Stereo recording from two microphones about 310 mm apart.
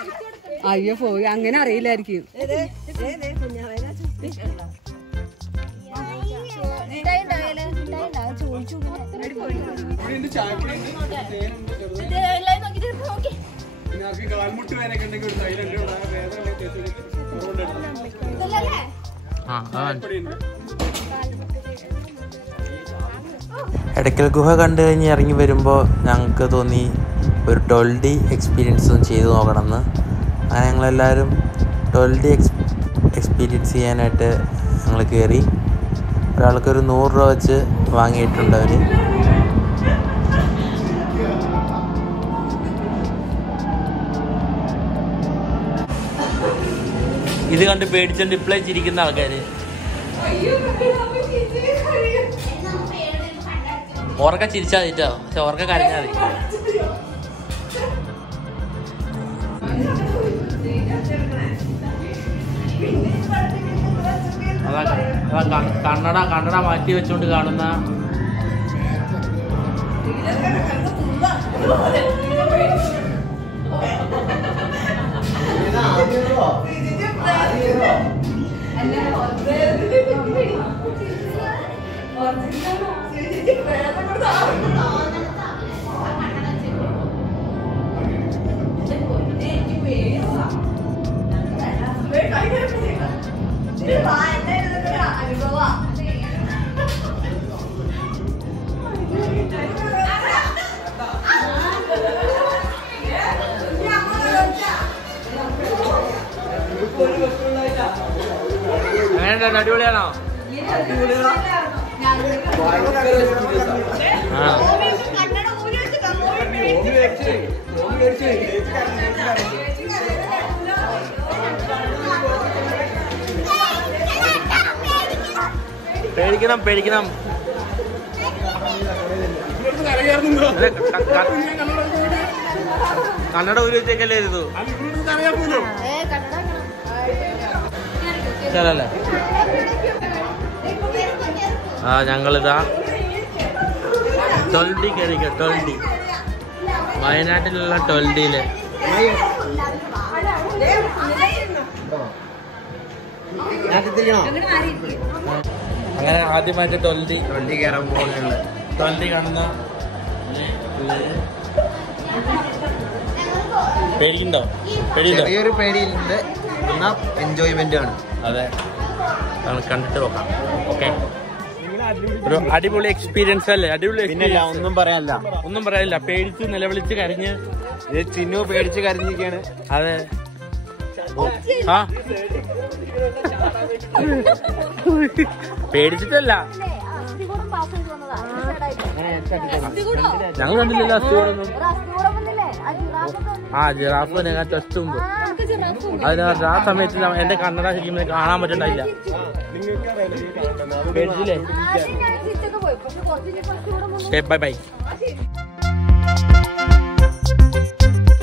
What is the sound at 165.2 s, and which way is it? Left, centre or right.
A man's voice, centre.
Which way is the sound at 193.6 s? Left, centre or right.
Centre.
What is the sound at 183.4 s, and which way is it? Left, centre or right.
A man's voice, right.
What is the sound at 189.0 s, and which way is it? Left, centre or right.
Speech, right.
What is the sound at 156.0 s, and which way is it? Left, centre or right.
A man's voice, centre.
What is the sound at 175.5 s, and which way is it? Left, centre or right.
A man's voice, centre.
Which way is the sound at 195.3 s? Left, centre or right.
Right.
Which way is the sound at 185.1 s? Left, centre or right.
Centre.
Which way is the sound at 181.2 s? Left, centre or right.
Right.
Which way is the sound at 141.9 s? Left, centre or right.
Centre.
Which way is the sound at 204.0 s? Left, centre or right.
Centre.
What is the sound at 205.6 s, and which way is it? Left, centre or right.
Music, centre.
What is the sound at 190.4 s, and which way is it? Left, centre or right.
Speech, centre.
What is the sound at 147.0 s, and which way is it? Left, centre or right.
Speech, centre.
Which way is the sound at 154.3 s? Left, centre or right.
Left.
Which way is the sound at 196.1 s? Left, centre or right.
Centre.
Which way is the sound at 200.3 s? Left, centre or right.
Right.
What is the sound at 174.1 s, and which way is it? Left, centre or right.
A man's voice, right.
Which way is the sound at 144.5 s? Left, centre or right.
Centre.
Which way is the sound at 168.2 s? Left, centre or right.
Centre.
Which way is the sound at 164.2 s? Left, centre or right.
Right.